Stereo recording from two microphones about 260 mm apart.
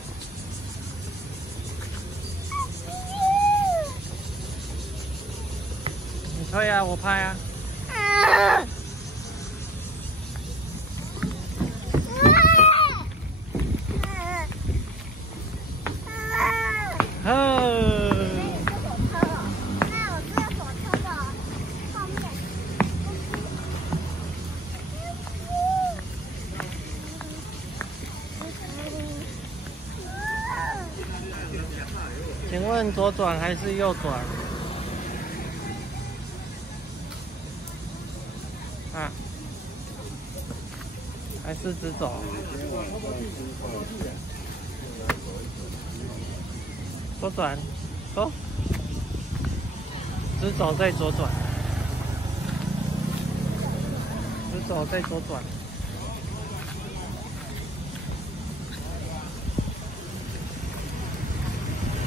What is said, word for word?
你拍呀，我拍呀。啊 请问左转还是右转？啊？还是直走？左转，走。直走再左转。直走再左转。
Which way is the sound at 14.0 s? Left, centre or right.
Centre.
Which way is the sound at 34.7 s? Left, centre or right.
Left.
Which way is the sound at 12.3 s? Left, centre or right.
Left.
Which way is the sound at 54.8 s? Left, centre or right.
Centre.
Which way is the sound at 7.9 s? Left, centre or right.
Centre.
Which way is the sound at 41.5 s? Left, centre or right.
Centre.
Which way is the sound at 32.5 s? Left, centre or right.
Centre.